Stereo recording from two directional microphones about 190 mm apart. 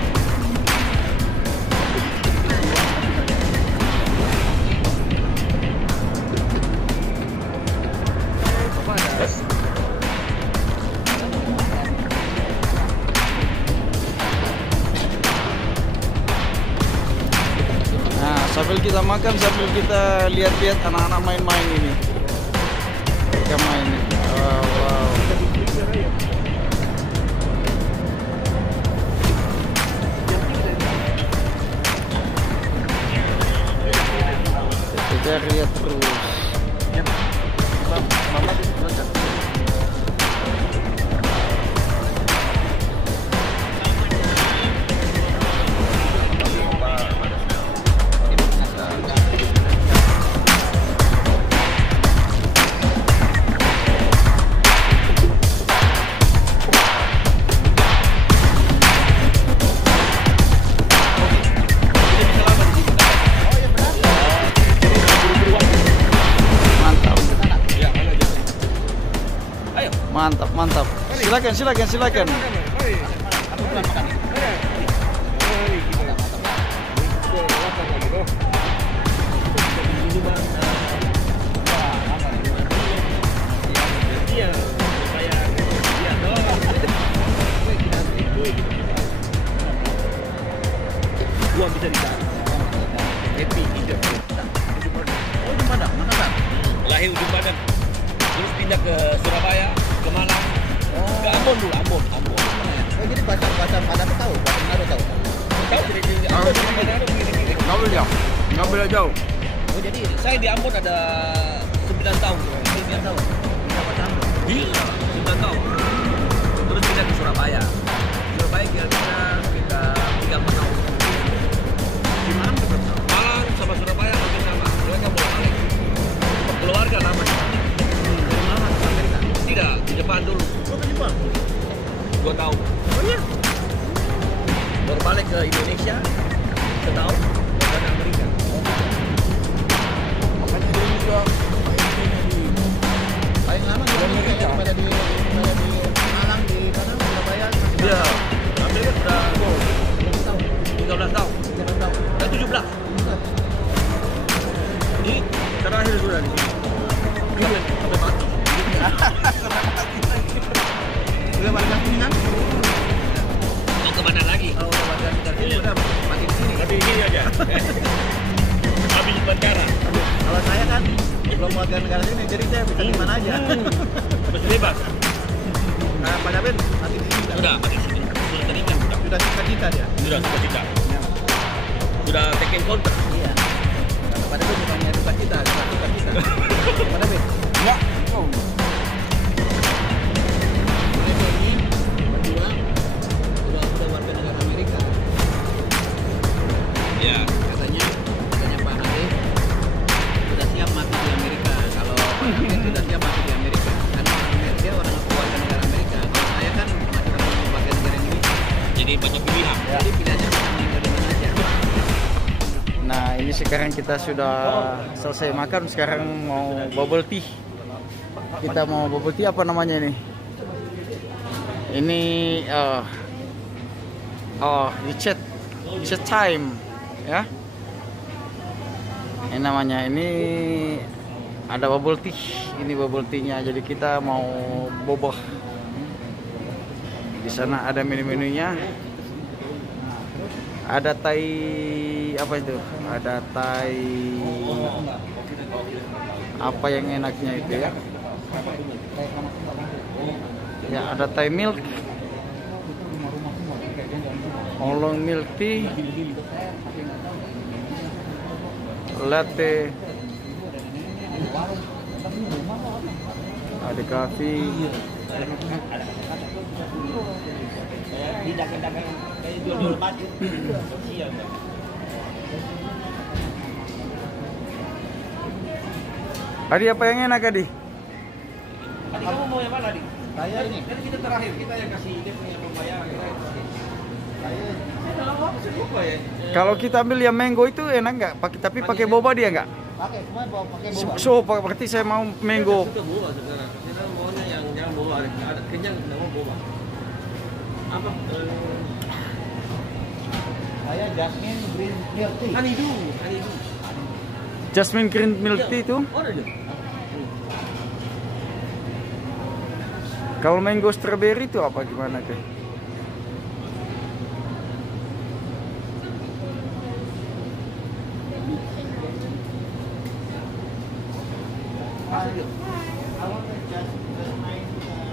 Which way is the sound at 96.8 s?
55° left (ahead or behind).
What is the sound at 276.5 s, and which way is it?
Speech, 10° left (ahead or behind).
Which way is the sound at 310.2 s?
10° left (ahead or behind).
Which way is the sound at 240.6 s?
5° left (ahead or behind).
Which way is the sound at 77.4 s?
Centre (ahead or behind).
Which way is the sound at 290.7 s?
Centre (ahead or behind).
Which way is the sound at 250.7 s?
5° left (ahead or behind).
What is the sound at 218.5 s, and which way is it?
Speech, 15° left (ahead or behind).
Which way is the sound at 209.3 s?
Centre (ahead or behind).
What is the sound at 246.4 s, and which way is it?
Speech, centre (ahead or behind).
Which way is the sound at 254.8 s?
5° left (ahead or behind).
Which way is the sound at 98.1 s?
Centre (ahead or behind).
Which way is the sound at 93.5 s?
Centre (ahead or behind).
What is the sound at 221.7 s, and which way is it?
Speech, 5° left (ahead or behind).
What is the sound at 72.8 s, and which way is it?
Music, centre (ahead or behind).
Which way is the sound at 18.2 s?
Centre (ahead or behind).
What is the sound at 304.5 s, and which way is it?
Speech, 10° left (ahead or behind).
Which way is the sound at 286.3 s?
5° right (ahead or behind).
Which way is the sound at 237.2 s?
5° left (ahead or behind).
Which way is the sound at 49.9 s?
Centre (ahead or behind).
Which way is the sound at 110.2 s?
35° left (ahead or behind).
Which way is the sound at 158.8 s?
20° right (ahead or behind).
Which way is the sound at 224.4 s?
5° left (ahead or behind).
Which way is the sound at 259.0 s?
5° left (ahead or behind).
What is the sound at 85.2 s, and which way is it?
Music, centre (ahead or behind).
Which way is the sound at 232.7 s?
5° left (ahead or behind).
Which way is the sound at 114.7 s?
Centre (ahead or behind).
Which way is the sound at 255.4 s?
5° left (ahead or behind).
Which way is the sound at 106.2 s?
Centre (ahead or behind).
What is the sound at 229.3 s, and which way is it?
Speech, centre (ahead or behind).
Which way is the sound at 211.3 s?
Centre (ahead or behind).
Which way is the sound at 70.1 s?
Centre (ahead or behind).